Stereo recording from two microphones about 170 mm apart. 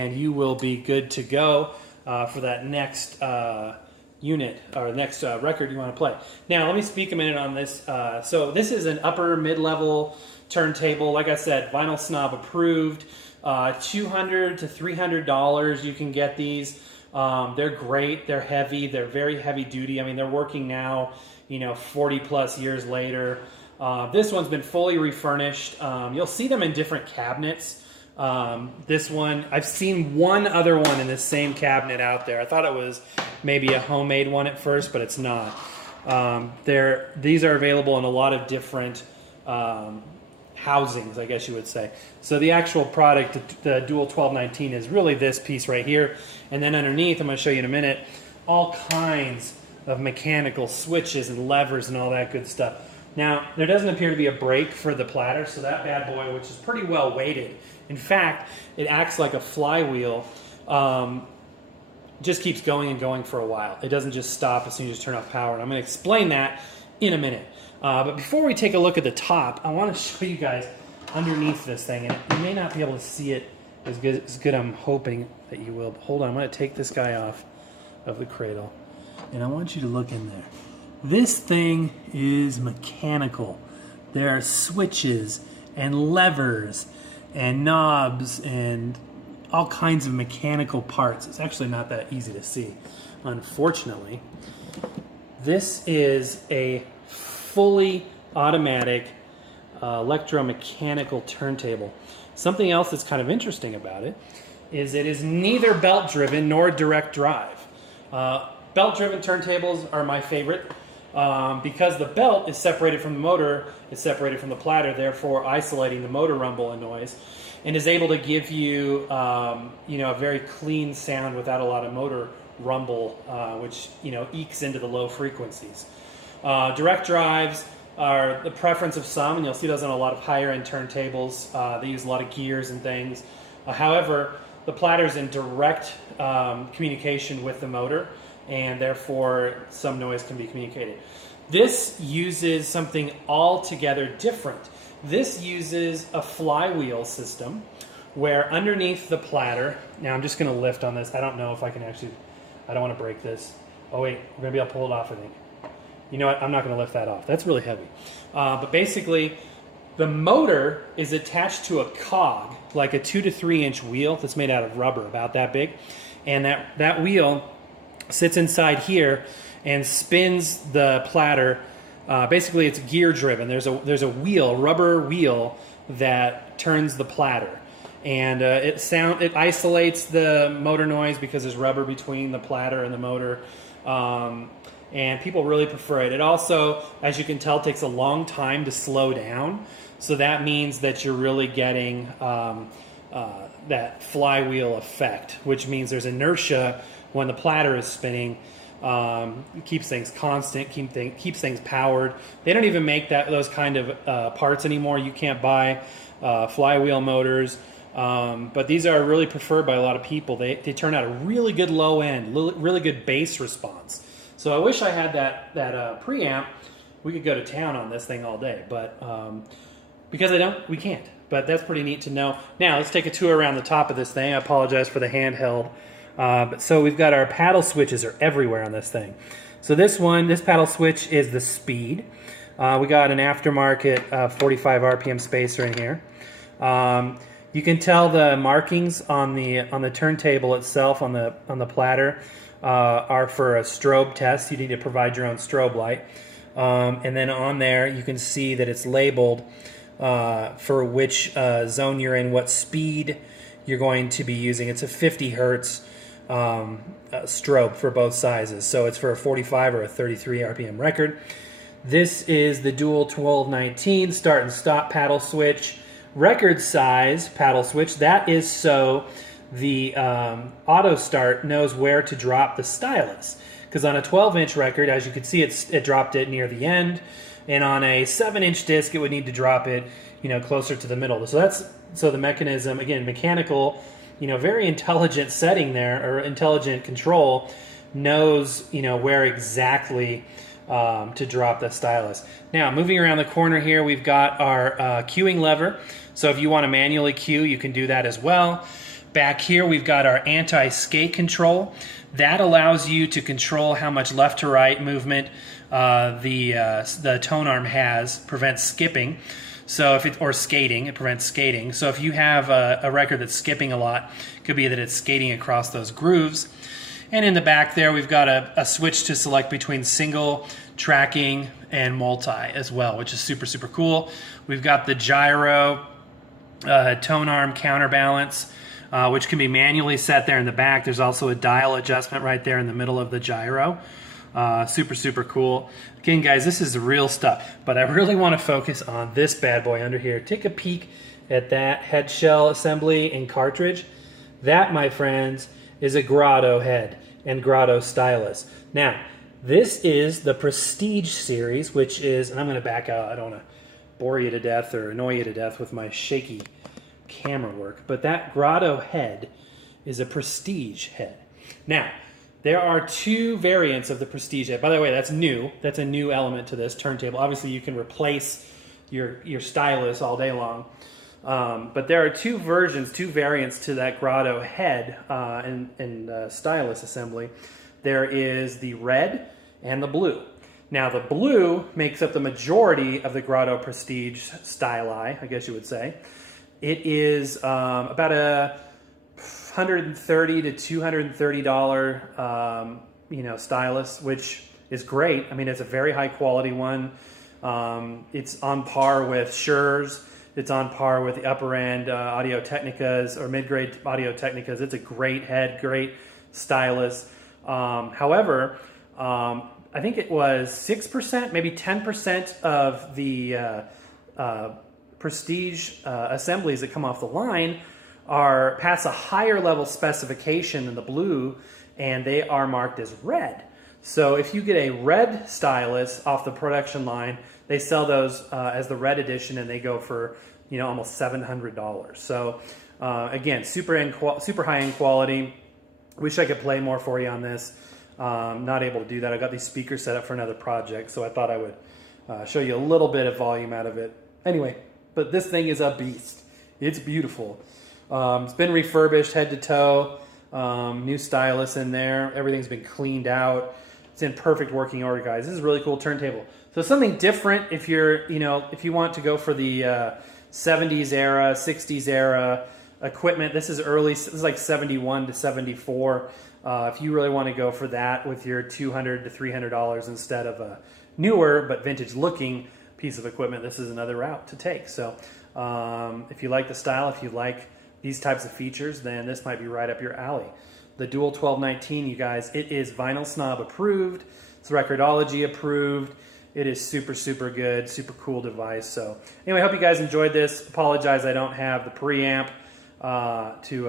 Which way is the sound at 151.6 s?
45° right (ahead or behind).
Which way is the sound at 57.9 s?
55° right (ahead or behind).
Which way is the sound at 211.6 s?
45° right (ahead or behind).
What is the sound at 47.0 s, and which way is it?
Speech, 40° right (ahead or behind).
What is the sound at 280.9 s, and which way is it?
Speech, 25° right (ahead or behind).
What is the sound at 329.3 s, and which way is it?
Speech, 15° right (ahead or behind).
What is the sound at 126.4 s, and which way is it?
Speech, 40° right (ahead or behind).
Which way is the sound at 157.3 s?
60° right (ahead or behind).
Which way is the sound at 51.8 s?
65° right (ahead or behind).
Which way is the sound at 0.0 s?
25° right (ahead or behind).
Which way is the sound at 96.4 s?
35° right (ahead or behind).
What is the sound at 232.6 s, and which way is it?
Speech, 20° right (ahead or behind).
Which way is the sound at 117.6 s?
35° right (ahead or behind).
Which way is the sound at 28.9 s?
50° right (ahead or behind).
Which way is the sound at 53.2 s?
50° right (ahead or behind).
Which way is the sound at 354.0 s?
25° right (ahead or behind).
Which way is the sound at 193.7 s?
50° right (ahead or behind).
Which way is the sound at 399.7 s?
15° right (ahead or behind).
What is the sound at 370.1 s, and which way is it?
Speech, 20° right (ahead or behind).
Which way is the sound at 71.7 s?
50° right (ahead or behind).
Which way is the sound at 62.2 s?
40° right (ahead or behind).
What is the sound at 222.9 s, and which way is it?
Speech, 5° right (ahead or behind).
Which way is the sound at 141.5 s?
35° right (ahead or behind).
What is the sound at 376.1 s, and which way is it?
Speech, 20° right (ahead or behind).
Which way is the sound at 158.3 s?
45° right (ahead or behind).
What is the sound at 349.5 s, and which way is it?
Speech, 30° right (ahead or behind).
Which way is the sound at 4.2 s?
35° right (ahead or behind).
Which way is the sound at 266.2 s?
30° right (ahead or behind).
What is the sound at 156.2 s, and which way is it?
Speech, 45° right (ahead or behind).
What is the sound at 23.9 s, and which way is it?
Speech, 35° right (ahead or behind).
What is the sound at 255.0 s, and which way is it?
Speech, 20° right (ahead or behind).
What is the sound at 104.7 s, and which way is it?
Speech, 60° right (ahead or behind).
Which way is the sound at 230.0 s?
5° right (ahead or behind).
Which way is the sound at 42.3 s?
65° right (ahead or behind).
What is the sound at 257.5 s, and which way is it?
Speech, 5° left (ahead or behind).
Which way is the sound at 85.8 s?
30° right (ahead or behind).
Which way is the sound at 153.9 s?
45° right (ahead or behind).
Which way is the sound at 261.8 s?
25° right (ahead or behind).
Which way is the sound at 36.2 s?
65° right (ahead or behind).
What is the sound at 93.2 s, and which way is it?
Speech, 30° right (ahead or behind).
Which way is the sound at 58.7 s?
35° right (ahead or behind).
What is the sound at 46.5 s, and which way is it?
Speech, 35° right (ahead or behind).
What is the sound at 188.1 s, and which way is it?
Speech, 45° right (ahead or behind).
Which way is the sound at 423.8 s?
15° right (ahead or behind).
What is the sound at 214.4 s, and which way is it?
Speech, 35° right (ahead or behind).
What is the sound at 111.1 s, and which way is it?
Speech, 50° right (ahead or behind).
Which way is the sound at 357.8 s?
30° right (ahead or behind).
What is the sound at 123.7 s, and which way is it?
Speech, 40° right (ahead or behind).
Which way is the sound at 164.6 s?
40° right (ahead or behind).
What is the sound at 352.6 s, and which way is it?
Speech, 25° right (ahead or behind).